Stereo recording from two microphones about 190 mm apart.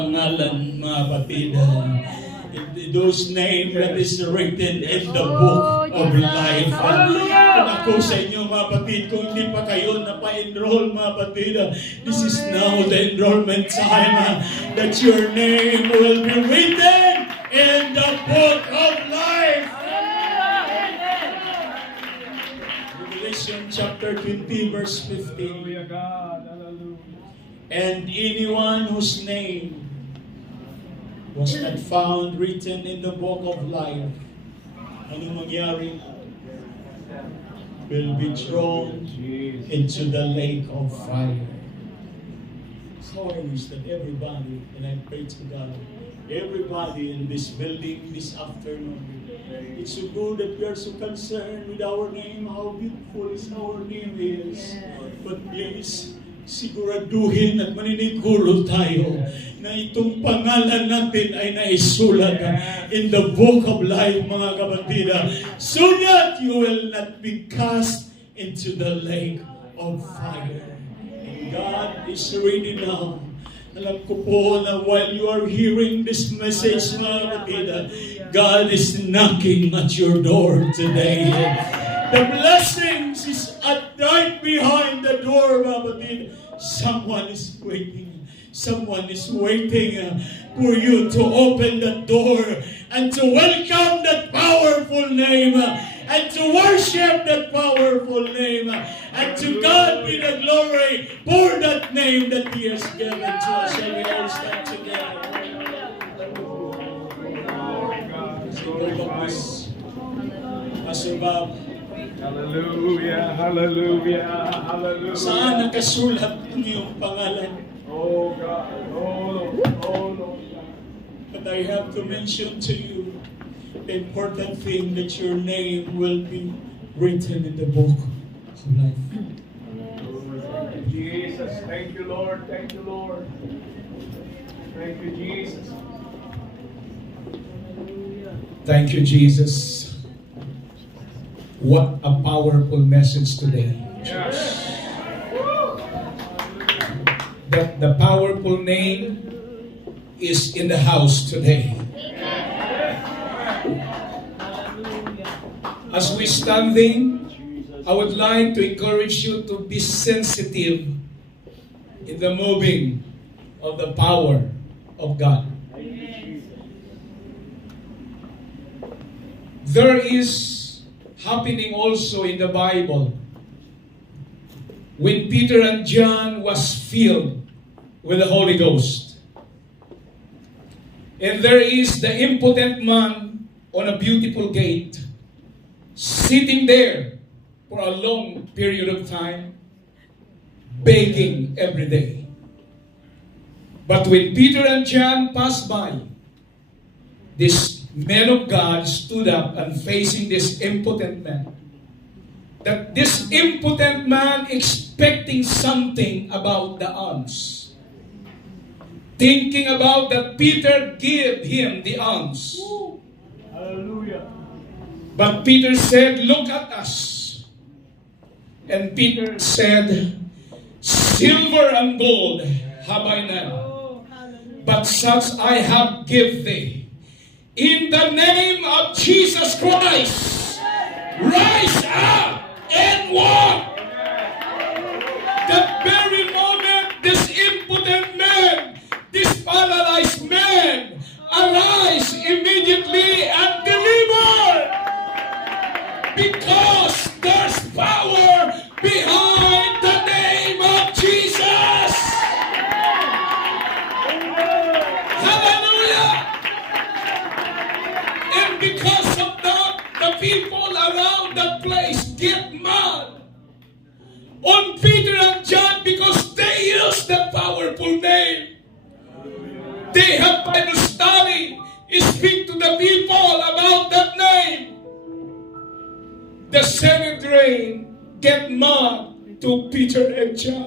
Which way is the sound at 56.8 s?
60° left (ahead or behind).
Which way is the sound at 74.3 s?
60° left (ahead or behind).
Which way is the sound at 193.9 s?
60° left (ahead or behind).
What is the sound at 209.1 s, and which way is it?
Music, 60° left (ahead or behind).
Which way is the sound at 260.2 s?
60° left (ahead or behind).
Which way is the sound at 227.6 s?
60° left (ahead or behind).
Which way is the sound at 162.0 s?
60° left (ahead or behind).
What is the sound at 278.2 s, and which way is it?
Speech, 60° left (ahead or behind).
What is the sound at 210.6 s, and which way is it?
Speech, 60° left (ahead or behind).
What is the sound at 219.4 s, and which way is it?
Speech, 60° left (ahead or behind).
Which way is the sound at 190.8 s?
60° left (ahead or behind).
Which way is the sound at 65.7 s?
60° left (ahead or behind).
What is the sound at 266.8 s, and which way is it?
Music, 60° left (ahead or behind).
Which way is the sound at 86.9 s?
55° left (ahead or behind).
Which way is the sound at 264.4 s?
60° left (ahead or behind).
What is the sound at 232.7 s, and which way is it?
Crowd, 60° left (ahead or behind).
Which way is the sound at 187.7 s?
60° left (ahead or behind).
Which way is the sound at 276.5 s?
60° left (ahead or behind).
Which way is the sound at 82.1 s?
60° left (ahead or behind).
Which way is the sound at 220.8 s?
60° left (ahead or behind).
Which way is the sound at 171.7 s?
60° left (ahead or behind).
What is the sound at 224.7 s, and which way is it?
Speech, 60° left (ahead or behind).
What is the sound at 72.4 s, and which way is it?
Music, 60° left (ahead or behind).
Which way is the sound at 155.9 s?
60° left (ahead or behind).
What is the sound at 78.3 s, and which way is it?
Music, 60° left (ahead or behind).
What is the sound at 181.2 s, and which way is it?
A man's voice, 60° left (ahead or behind).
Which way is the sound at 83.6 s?
60° left (ahead or behind).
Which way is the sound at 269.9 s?
60° left (ahead or behind).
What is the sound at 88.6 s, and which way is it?
Music, 60° left (ahead or behind).